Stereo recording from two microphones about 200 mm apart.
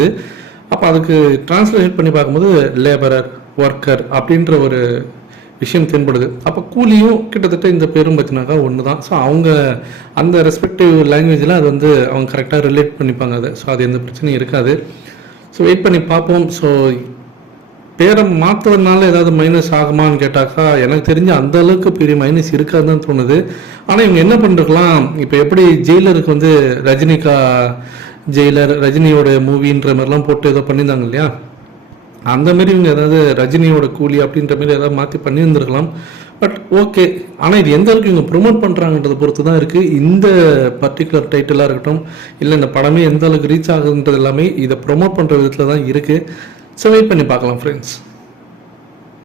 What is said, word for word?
அப்போ அதுக்கு டிரான்ஸ்லேட் பண்ணி பார்க்கும்போது லேபரர், ஒர்க்கர் அப்படின்ற ஒரு விஷயம் தென்படுது. அப்போ கூலியும் கிட்டத்தட்ட இந்த பேரும் பார்த்தினாக்கா ஒன்று தான். ஸோ அவங்க அந்த ரெஸ்பெக்டிவ் லாங்குவேஜில் அது வந்து அவங்க கரெக்டாக ரிலேட் பண்ணிப்பாங்க அதை. ஸோ அது எந்த பிரச்சனையும் இருக்காது. ஸோ வெயிட் பண்ணி பார்ப்போம். ஸோ பேரை மாற்றுறதுனால ஏதாவது மைனஸ் ஆகுமான்னு கேட்டாக்கா எனக்கு தெரிஞ்ச அந்த அளவுக்கு பெரிய மைனஸ் இருக்காதுன்னு தோணுது. ஆனால் இவங்க என்ன பண்ணிருக்கலாம், இப்போ எப்படி ஜெயிலருக்கு வந்து ரஜினிகா ஜெயிலர், ரஜினியோட மூவின்ற மாதிரிலாம் போட்டு ஏதோ பண்ணியிருந்தாங்க இல்லையா, அந்த மாரி இவங்க ஏதாவது ரஜினியோட கூலி அப்படின்ற மாதிரி ஏதாவது மாற்றி பண்ணியிருந்துருக்கலாம். பட் ஓகே, ஆனால் இது எந்த அளவுக்கு இவங்க ப்ரொமோட் பண்ணுறாங்கன்றதை பொறுத்து தான் இருக்குது. இந்த பர்டிகுலர் டைட்டிலாக இருக்கட்டும், இல்லை இந்த படமே எந்த அளவுக்கு ரீச் ஆகுதுன்றது எல்லாமே இதை ப்ரொமோட் பண்ணுற விதத்தில் தான் இருக்குது. ஸோ வெயிட் பண்ணி பார்க்கலாம் ஃப்ரெண்ட்ஸ்.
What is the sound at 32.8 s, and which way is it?
A man's voice, 60° right (ahead or behind).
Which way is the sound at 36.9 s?
55° right (ahead or behind).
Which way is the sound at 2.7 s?
60° right (ahead or behind).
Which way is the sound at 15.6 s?
60° right (ahead or behind).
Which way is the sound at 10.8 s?
50° right (ahead or behind).